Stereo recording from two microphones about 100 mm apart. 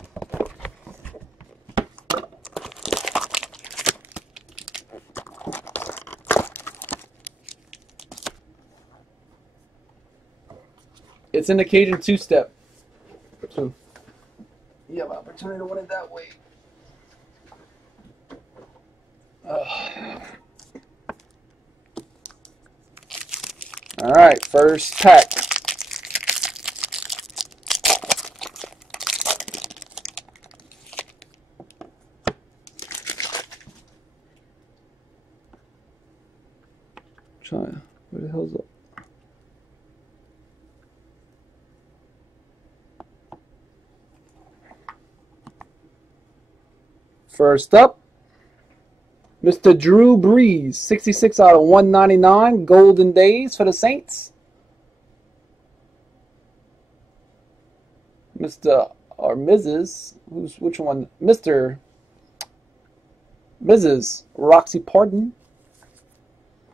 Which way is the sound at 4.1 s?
5° right (ahead or behind).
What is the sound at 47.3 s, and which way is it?
Speech, 15° right (ahead or behind).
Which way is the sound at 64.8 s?
5° left (ahead or behind).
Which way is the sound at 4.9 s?
20° left (ahead or behind).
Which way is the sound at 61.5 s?
20° right (ahead or behind).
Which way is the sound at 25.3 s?
10° right (ahead or behind).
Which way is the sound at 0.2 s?
10° left (ahead or behind).